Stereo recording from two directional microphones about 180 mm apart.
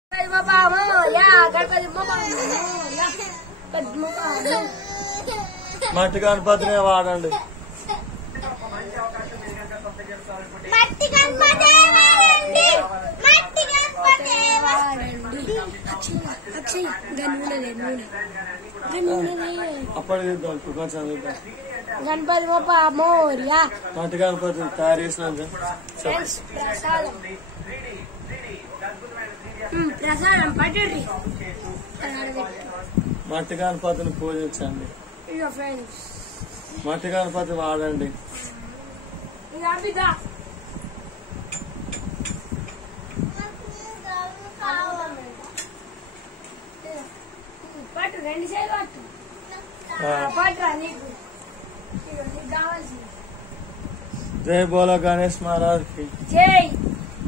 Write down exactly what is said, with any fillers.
మట్టి గణపతిని వాడండి. అప్పటి కొంచెం గణపతి బాబా మోరియా. మట్టి గణపతి తయారు చేసినాం ప్రసాదం ప్రసాదం పట్టండి. మట్టి గణపతిని పూజించండి. మట్టి గణపతి వాడండి. పట్టు రెండు సైడ్ పట్టు పట్టురా నీకు నీకు కావాల్సింది. జై బోలో గణేష్ మహారాజ్ కి జై.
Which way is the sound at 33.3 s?
5° right (ahead or behind).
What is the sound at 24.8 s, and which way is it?
A man's voice, 5° right (ahead or behind).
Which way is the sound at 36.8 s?
Centre (ahead or behind).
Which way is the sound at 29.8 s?
65° right (ahead or behind).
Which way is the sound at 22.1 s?
25° right (ahead or behind).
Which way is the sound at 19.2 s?
30° right (ahead or behind).